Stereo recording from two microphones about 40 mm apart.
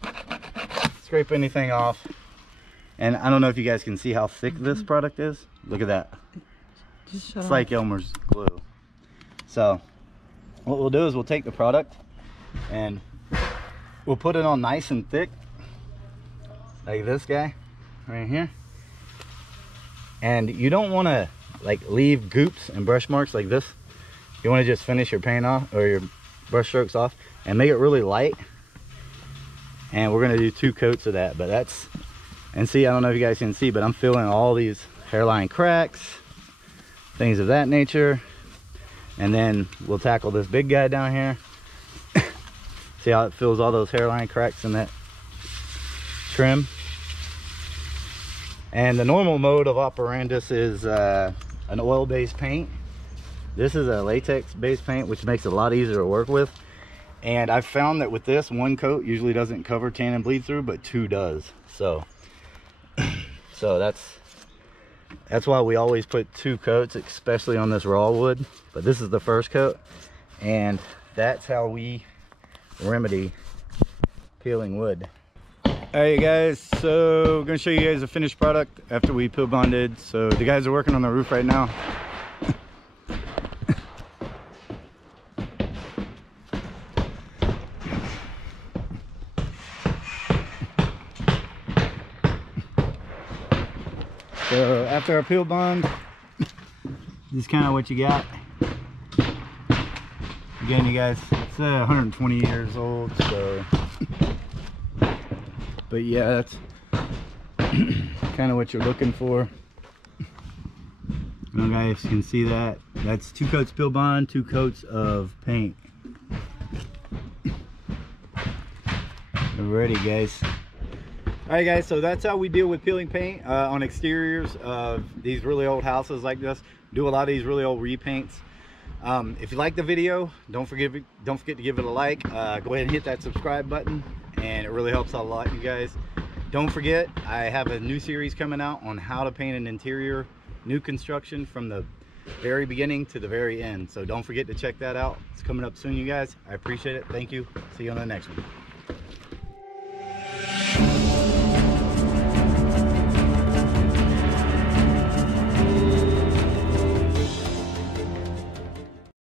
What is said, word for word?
scrape anything off. And I don't know if you guys can see how thick this product is. Look at that. Just it's like Elmer's glue. So what we'll do is we'll take the product and we'll put it on nice and thick, like this guy right here. And you don't want to like leave goops and brush marks like this. You want to just finish your paint off or your brush strokes off and make it really light. And we're going to do two coats of that. But that's, and see, I don't know if you guys can see, but I'm filling all these hairline cracks, things of that nature. And then we'll tackle this big guy down here. See how it fills all those hairline cracks in that trim. And the normal mode of operandus is uh, an oil-based paint. This is a latex-based paint, which makes it a lot easier to work with. And I've found that with this, one coat usually doesn't cover tan and bleed through, but two does. So, so that's that's why we always put two coats, especially on this raw wood. But this is the first coat, and that's how we remedy peeling wood. Alright guys, so I'm gonna show you guys the finished product after we peel bonded. So the guys are working on the roof right now. So after our peel bond, this is kind of what you got. Again, you guys, it's uh, one hundred twenty years old, so. But yeah, that's kind of what you're looking for. I don't know if you guys can see that. That's two coats peel bond, two coats of paint. We're ready, guys. Alright guys, so that's how we deal with peeling paint uh, on exteriors of these really old houses like this. Do a lot of these really old repaints. Um, if you like the video, don't forget don't forget to give it a like. Uh, go ahead and hit that subscribe button, and it really helps out a lot, you guys. Don't forget, I have a new series coming out on how to paint an interior, new construction from the very beginning to the very end. So don't forget to check that out. It's coming up soon, you guys. I appreciate it. Thank you. See you on the next one.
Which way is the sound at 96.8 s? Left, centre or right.
Centre.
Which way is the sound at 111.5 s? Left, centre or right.
Centre.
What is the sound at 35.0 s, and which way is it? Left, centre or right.
Speech, centre.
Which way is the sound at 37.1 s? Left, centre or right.
Centre.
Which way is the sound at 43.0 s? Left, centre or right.
Right.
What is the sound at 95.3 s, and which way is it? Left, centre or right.
Speech, left.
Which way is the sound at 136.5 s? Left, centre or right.
Centre.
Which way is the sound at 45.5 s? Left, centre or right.
Right.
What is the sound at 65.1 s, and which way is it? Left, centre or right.
Speech, right.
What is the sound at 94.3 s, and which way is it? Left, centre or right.
Speech, right.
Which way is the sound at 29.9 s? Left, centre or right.
Right.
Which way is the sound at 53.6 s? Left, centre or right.
Right.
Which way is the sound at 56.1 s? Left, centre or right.
Centre.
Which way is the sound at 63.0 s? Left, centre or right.
Centre.